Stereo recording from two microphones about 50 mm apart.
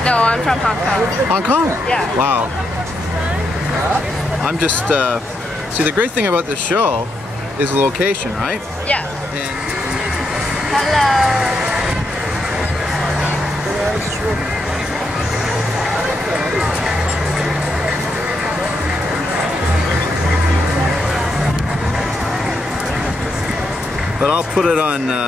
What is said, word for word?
No, I'm from Hong Kong. Hong Kong? Yeah. Wow. I'm just, uh, see the great thing about this show is the location, right? Yeah. And hello. But I'll put it on uh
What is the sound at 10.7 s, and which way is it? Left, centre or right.
Speech, centre.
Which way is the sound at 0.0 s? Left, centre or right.
Left.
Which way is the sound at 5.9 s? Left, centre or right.
Right.